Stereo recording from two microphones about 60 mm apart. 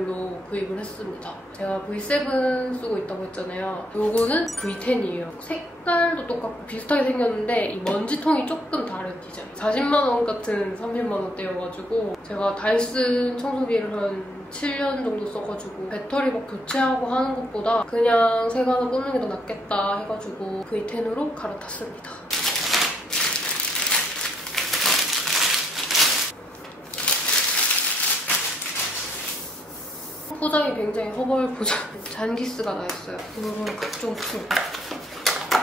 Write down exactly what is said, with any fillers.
로 구입을 했습니다. 제가 브이 세븐 쓰고 있다고 했잖아요. 요거는 브이 텐이에요. 색깔도 똑같고 비슷하게 생겼는데 이 먼지통이 조금 다른 디자인. 사십만 원 같은 삼십만 원대여가지고 제가 다이슨 청소기를 한 칠 년 정도 써가지고 배터리 막 교체하고 하는 것보다 그냥 새거 하나 꽂는 게 더 낫겠다 해가지고 브이 텐으로 갈아탔습니다. 포장이 굉장히 허벌 포장. 잔기스가 나였어요. 이거는 각종 풀.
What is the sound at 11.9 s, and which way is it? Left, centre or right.
A woman's voice, left.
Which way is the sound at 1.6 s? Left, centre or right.
Left.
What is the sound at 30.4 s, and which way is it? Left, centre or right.
A woman's voice, left.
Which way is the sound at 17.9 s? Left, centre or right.
Centre.